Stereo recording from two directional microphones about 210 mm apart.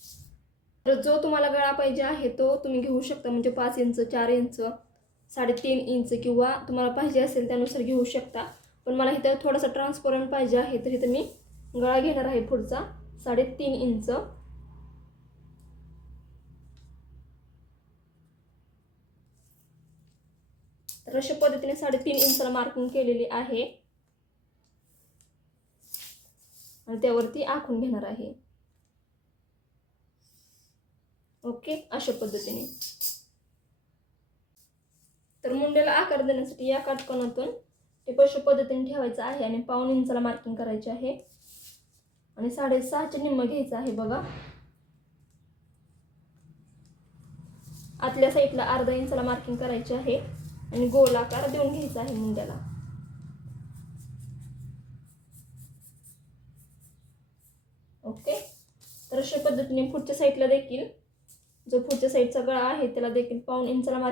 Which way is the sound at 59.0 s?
20° left (ahead or behind).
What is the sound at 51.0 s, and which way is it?
A woman's voice, 30° left (ahead or behind).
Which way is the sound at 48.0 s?
20° left (ahead or behind).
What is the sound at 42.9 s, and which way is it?
A woman's voice, 20° left (ahead or behind).